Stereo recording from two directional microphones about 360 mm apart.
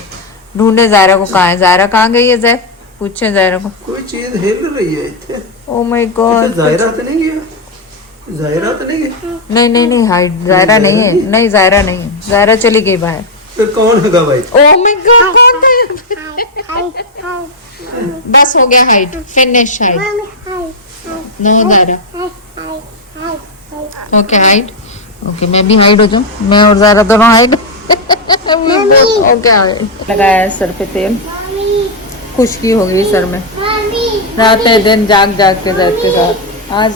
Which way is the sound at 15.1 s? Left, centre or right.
Left.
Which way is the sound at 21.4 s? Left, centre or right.
Left.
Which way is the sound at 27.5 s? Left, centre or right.
Centre.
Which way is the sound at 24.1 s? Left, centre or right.
Centre.